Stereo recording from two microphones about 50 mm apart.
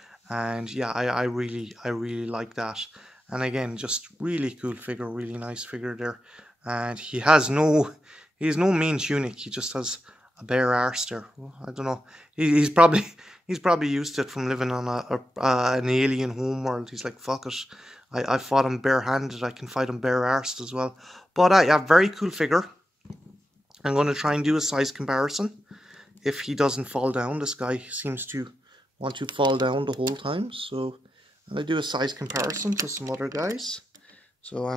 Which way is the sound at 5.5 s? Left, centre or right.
Centre.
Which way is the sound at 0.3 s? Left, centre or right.
Centre.